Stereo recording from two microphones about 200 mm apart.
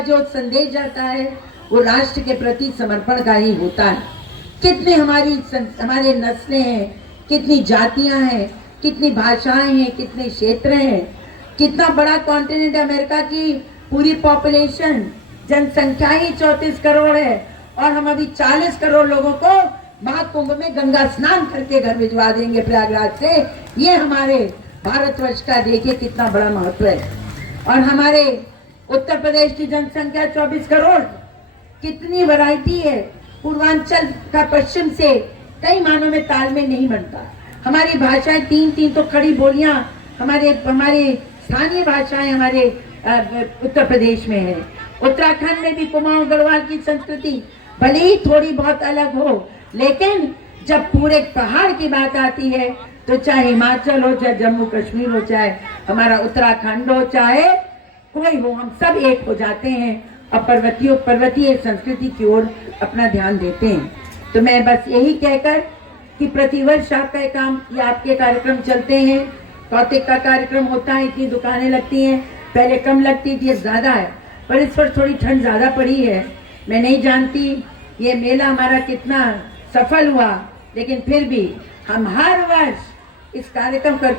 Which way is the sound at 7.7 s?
65° left (ahead or behind).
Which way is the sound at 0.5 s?
60° left (ahead or behind).